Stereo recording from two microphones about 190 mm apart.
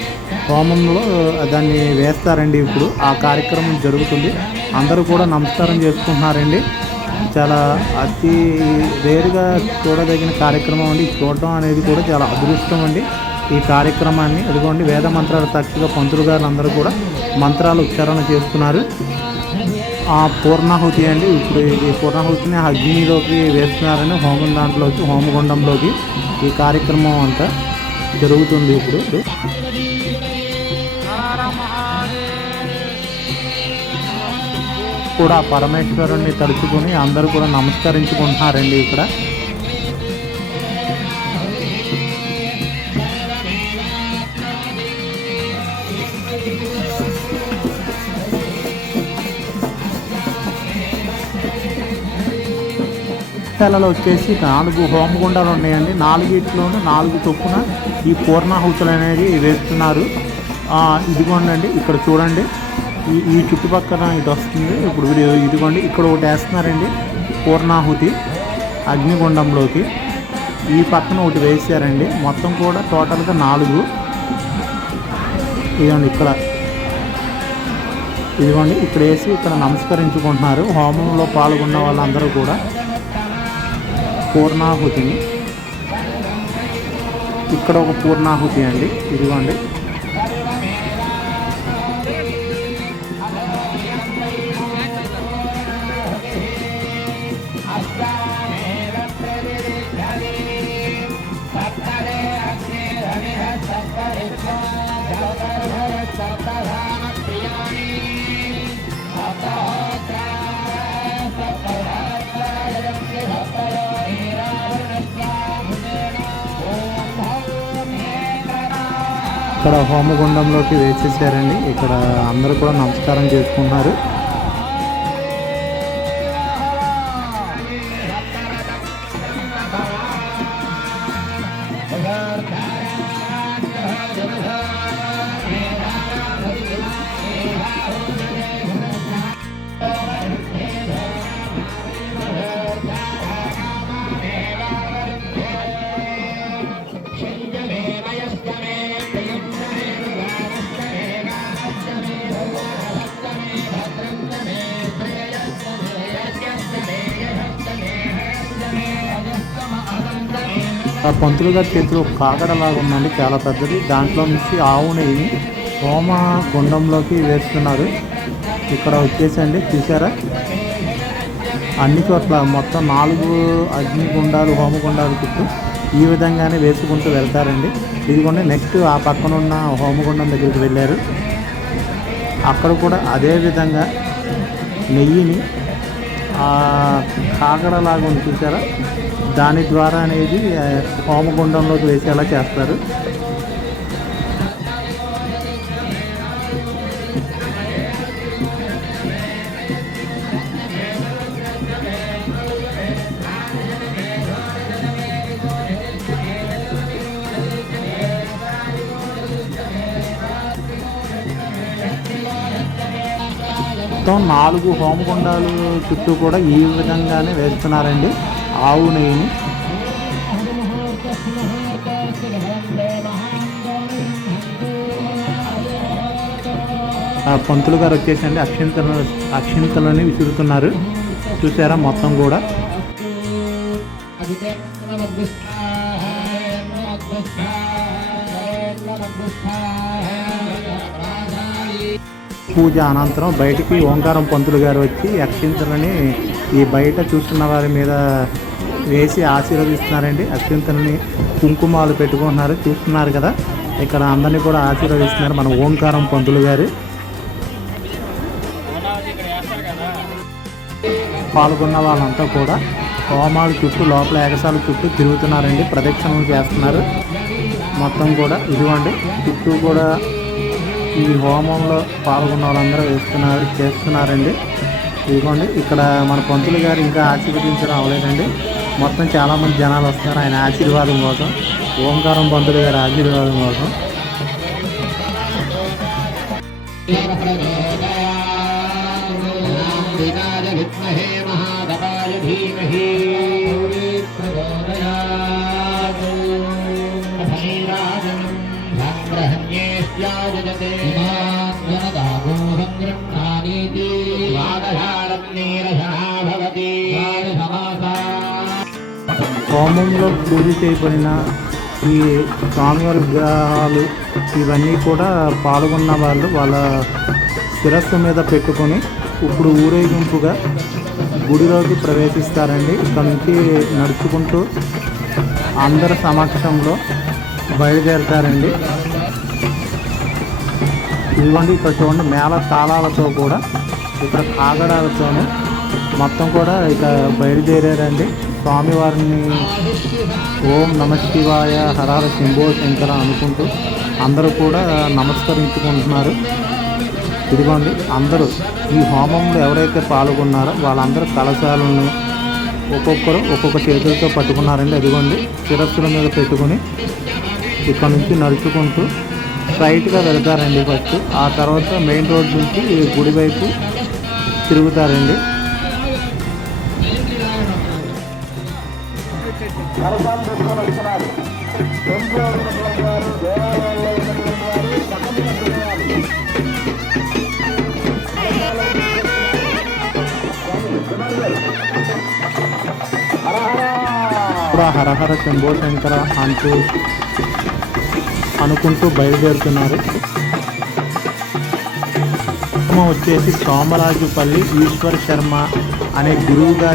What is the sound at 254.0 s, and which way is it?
Speech, 15° left (ahead or behind).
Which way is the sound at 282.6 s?
10° left (ahead or behind).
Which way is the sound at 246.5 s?
5° right (ahead or behind).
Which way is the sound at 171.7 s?
20° left (ahead or behind).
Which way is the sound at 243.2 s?
Centre (ahead or behind).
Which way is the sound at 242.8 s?
20° left (ahead or behind).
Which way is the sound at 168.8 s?
15° left (ahead or behind).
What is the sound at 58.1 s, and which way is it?
Speech, 20° left (ahead or behind).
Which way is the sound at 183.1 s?
15° left (ahead or behind).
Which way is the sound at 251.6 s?
Centre (ahead or behind).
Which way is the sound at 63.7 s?
20° left (ahead or behind).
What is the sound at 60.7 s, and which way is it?
Speech, 20° left (ahead or behind).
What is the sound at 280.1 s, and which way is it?
Speech, 15° left (ahead or behind).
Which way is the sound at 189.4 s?
15° left (ahead or behind).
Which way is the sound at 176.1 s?
15° left (ahead or behind).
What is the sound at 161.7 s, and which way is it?
Speech, 15° left (ahead or behind).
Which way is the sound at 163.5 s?
20° left (ahead or behind).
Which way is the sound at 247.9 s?
15° left (ahead or behind).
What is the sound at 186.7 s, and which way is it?
Music, 20° left (ahead or behind).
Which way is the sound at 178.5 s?
15° left (ahead or behind).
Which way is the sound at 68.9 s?
20° left (ahead or behind).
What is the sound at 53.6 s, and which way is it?
Speech, 25° left (ahead or behind).